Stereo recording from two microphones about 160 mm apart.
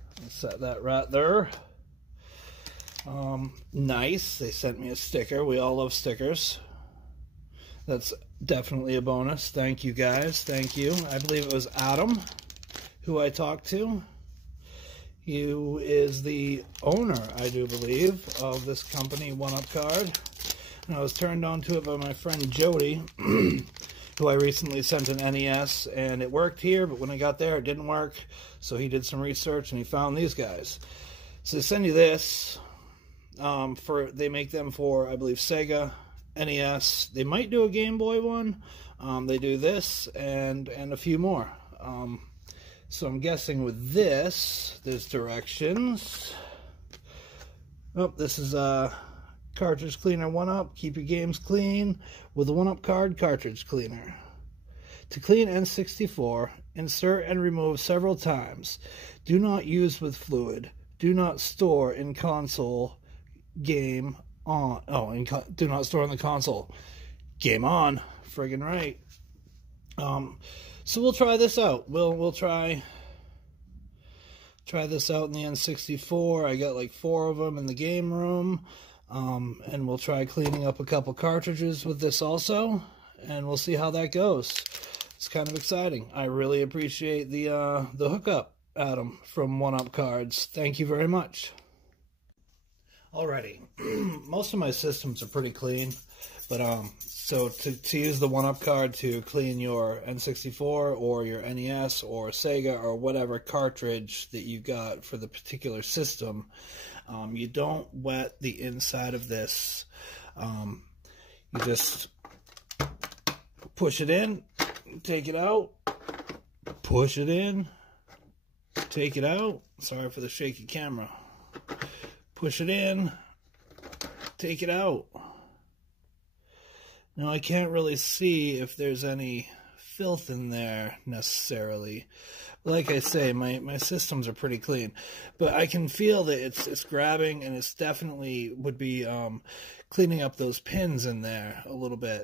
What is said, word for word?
Set that right there. Um, nice. They sent me a sticker. We all love stickers. That's definitely a bonus. Thank you, guys. Thank you. I believe it was Adam who I talked to. He is the owner, I do believe, of this company, One Up Card. And I was turned on to it by my friend Jody, who I recently sent an N E S, and it worked here, but when I got there, it didn't work. So he did some research, and he found these guys. So they send you this. Um, for they make them for, I believe, Sega, N E S. They might do a Game Boy one. Um, they do this and and a few more. Um, so I'm guessing with this, there's directions. Oh, this is a cartridge cleaner one up. Keep your games clean with a One Up Card cartridge cleaner. To clean N sixty-four, insert and remove several times. Do not use with fluid. Do not store in console. Game on. Oh, in do not store in the console. Game on. Friggin' right. Um, so we'll try this out. We'll we'll try try this out in the N sixty-four. I got like four of them in the game room, um, and we'll try cleaning up a couple cartridges with this also, and we'll see how that goes. It's kind of exciting. I really appreciate the uh, the hookup, Adam from One Up Cards. Thank you very much. Alrighty, most of my systems are pretty clean, but um, so to, to use the One Up Card to clean your N sixty-four or your N E S or Sega or whatever cartridge that you got for the particular system, um, you don't wet the inside of this. Um, you just push it in, take it out, push it in, take it out. Sorry for the shaky camera. Push it in, take it out. Now I can't really see if there's any filth in there necessarily. Like I say, my, my systems are pretty clean. But I can feel that it's it's grabbing, and it's definitely would be um, cleaning up those pins in there a little bit.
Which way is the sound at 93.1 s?
70° right (ahead or behind).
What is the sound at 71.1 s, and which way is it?
Speech, 35° right (ahead or behind).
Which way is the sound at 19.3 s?
15° right (ahead or behind).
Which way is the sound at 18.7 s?
35° right (ahead or behind).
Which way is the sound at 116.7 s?
45° right (ahead or behind).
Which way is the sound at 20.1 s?
30° right (ahead or behind).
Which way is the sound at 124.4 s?
50° right (ahead or behind).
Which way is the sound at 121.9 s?
50° right (ahead or behind).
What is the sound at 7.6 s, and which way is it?
Speech, 35° right (ahead or behind).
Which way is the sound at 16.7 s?
30° right (ahead or behind).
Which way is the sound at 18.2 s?
20° right (ahead or behind).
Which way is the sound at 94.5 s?
45° right (ahead or behind).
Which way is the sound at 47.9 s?
30° right (ahead or behind).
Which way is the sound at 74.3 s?
35° right (ahead or behind).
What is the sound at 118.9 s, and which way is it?
Speech, 50° right (ahead or behind).